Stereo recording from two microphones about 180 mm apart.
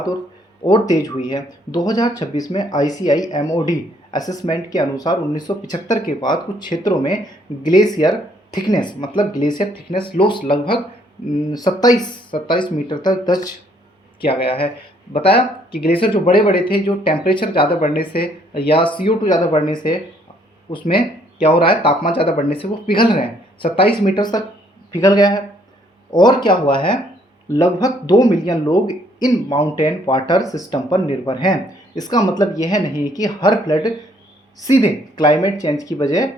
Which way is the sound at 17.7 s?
50° left (ahead or behind).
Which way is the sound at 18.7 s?
25° left (ahead or behind).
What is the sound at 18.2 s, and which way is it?
Speech, 60° left (ahead or behind).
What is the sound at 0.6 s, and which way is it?
A man's voice, 20° left (ahead or behind).